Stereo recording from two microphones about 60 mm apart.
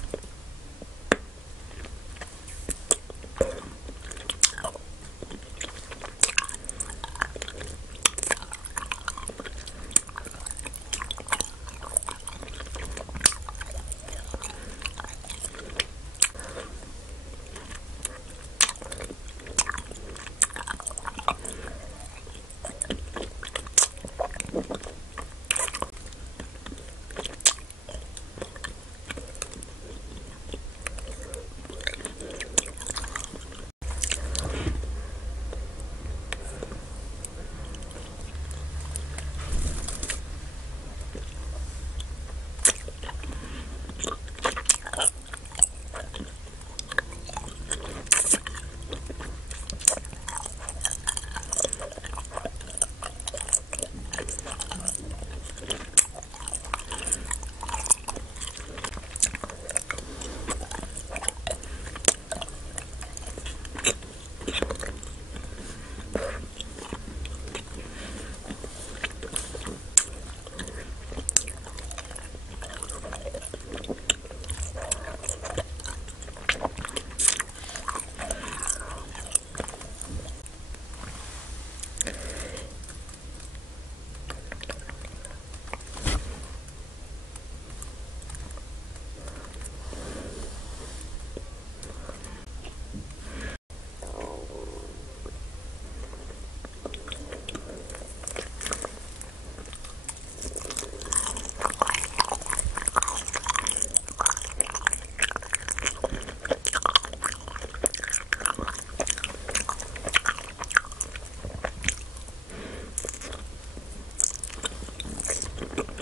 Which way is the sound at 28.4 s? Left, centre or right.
Centre.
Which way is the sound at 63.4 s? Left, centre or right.
Centre.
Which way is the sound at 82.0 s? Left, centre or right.
Right.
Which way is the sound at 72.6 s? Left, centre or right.
Centre.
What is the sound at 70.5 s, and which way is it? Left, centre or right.
Biting, centre.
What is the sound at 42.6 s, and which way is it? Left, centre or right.
Biting, centre.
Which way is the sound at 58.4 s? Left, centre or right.
Centre.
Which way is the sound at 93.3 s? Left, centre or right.
Centre.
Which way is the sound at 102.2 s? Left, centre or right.
Centre.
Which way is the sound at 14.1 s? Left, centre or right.
Right.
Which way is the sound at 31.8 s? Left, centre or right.
Centre.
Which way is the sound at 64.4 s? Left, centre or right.
Centre.